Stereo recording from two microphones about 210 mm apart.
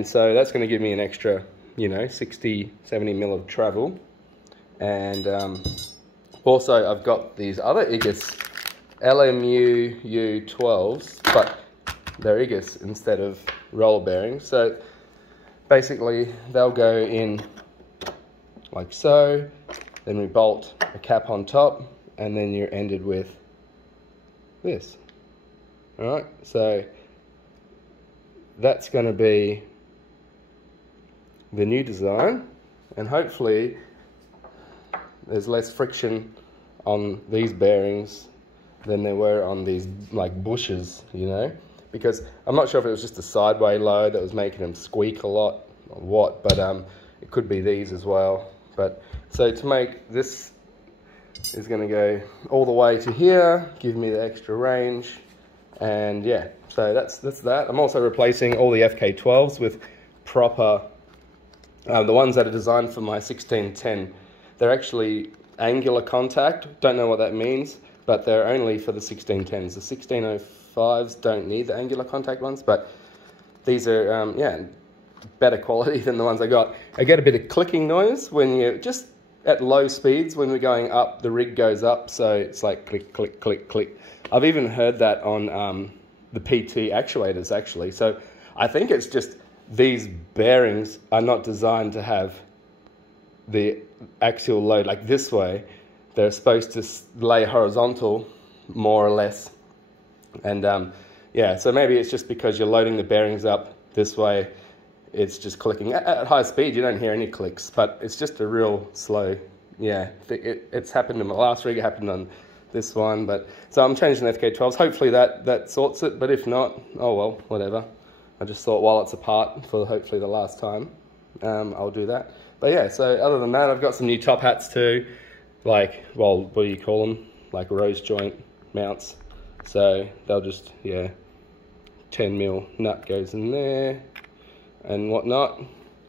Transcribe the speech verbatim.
So that's going to give me an extra, you know, sixty, seventy mil of travel. And um, also I've got these other Igis L M U U twelves, but they're Igis instead of roller bearings. So basically they'll go in like so, then we bolt a cap on top, and then you're ended with this. Alright, so that's going to be the new design, and hopefully there's less friction on these bearings than there were on these like bushes, you know, because I'm not sure if it was just a sideway load that was making them squeak a lot or what, but um, it could be these as well. But so to make this is going to go all the way to here, give me the extra range, and yeah, so that's that's that. I'm also replacing all the F K twelves with proper, uh, the ones that are designed for my sixteen ten. They're actually angular contact, don't know what that means, but they're only for the sixteen tens. The sixteen oh fives don't need the angular contact ones, but these are, um, yeah, better quality than the ones I got. I get a bit of clicking noise when you just at low speeds, when we're going up, the rig goes up, so it's like click, click, click, click. I've even heard that on um, the P T actuators actually. So I think it's just these bearings are not designed to have the axial load like this way. They're supposed to lay horizontal more or less. And um, yeah, so maybe it's just because you're loading the bearings up this way, it's just clicking. At, at high speed, you don't hear any clicks, but it's just a real slow, yeah. It, it's happened in my last rig, it happened on this one, but so I'm changing the F K twelves. Hopefully that, that sorts it, but if not, oh well, whatever. I just thought while it's apart for hopefully the last time, um, I'll do that. But yeah, so other than that, I've got some new top hats too, like, well, what do you call them? Like rose joint mounts. So they'll just, yeah, ten mil nut goes in there and whatnot.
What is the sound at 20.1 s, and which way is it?
Speech, 10° left (ahead or behind).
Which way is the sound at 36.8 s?
15° left (ahead or behind).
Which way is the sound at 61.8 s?
15° left (ahead or behind).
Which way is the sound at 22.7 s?
10° left (ahead or behind).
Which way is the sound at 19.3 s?
40° left (ahead or behind).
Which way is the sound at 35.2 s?
15° left (ahead or behind).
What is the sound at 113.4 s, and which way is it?
Speech, 15° left (ahead or behind).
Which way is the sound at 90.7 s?
10° left (ahead or behind).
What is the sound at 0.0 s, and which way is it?
Speech, 10° left (ahead or behind).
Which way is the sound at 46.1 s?
10° left (ahead or behind).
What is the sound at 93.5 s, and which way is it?
A man's voice, 10° left (ahead or behind).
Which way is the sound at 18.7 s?
10° left (ahead or behind).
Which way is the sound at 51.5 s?
10° left (ahead or behind).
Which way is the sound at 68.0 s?
15° left (ahead or behind).